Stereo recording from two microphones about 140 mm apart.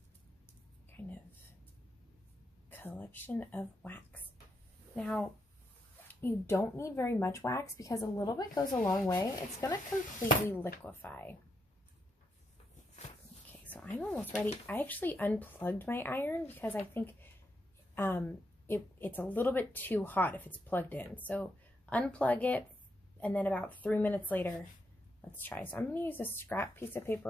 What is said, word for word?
kind of collection of wax. Now, you don't need very much wax because a little bit goes a long way. It's going to completely liquefy. Okay, so I'm almost ready. I actually unplugged my iron because I think um, it, it's a little bit too hot if it's plugged in. So unplug it, and then about three minutes later, let's try. So I'm going to use a scrap piece of paper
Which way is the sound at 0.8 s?
10° left (ahead or behind).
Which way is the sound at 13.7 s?
10° left (ahead or behind).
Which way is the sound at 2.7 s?
15° left (ahead or behind).